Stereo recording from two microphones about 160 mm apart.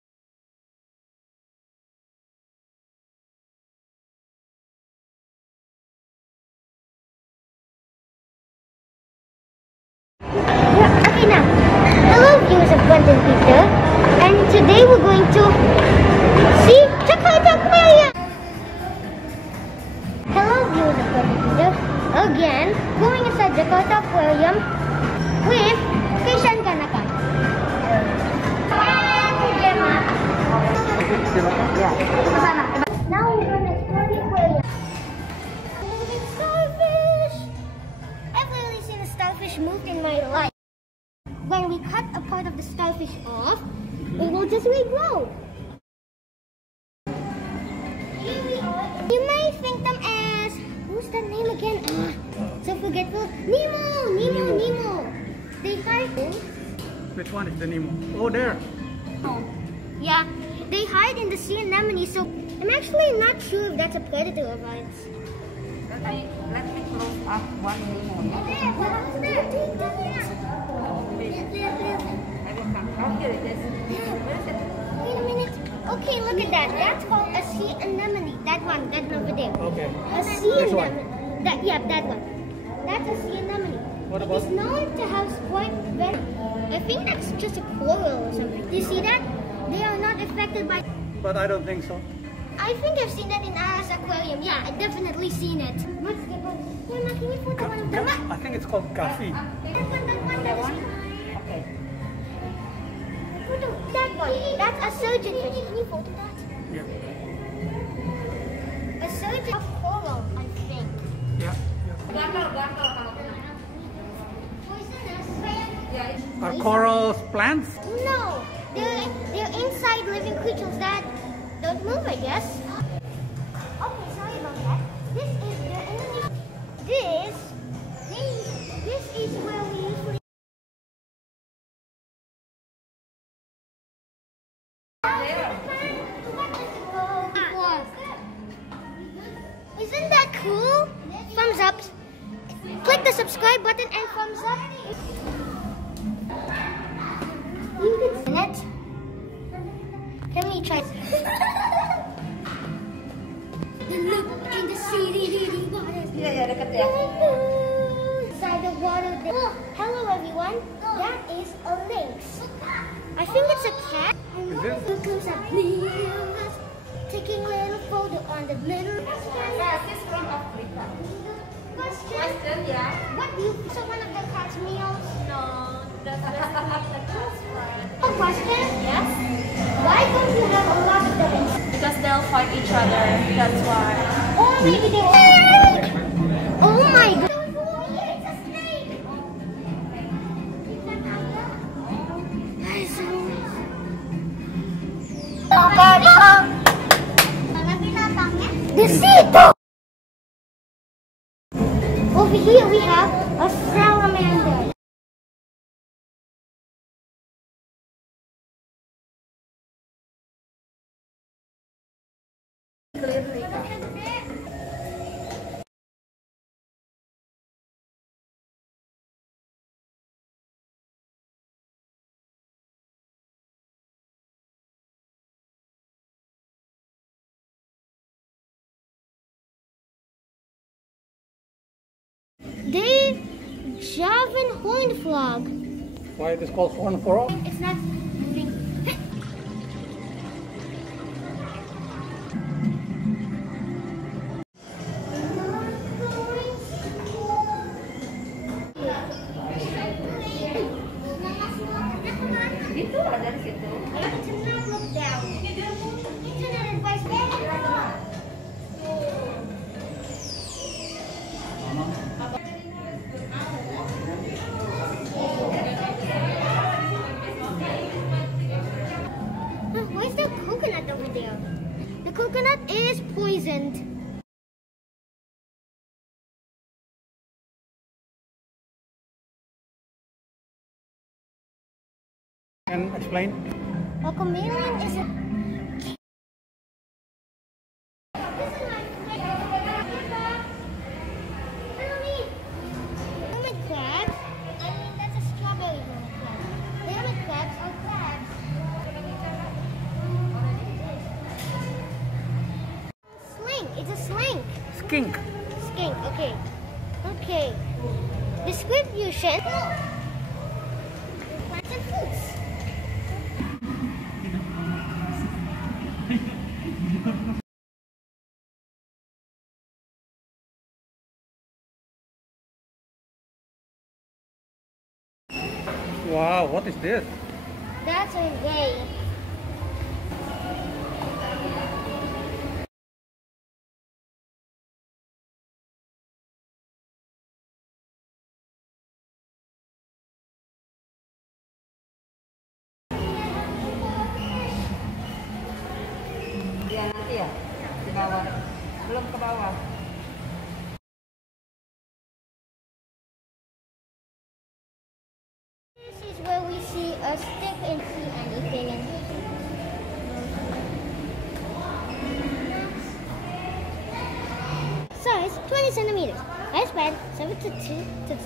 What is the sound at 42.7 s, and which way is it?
A woman's voice, 55° right (ahead or behind).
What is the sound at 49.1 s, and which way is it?
Child singing, 45° right (ahead or behind).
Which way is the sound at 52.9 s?
45° right (ahead or behind).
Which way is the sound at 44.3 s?
40° right (ahead or behind).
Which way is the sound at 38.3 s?
80° right.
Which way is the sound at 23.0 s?
Centre (ahead or behind).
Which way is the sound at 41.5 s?
50° right (ahead or behind).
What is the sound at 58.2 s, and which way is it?
Speech, 5° left (ahead or behind).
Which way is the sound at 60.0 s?
35° right (ahead or behind).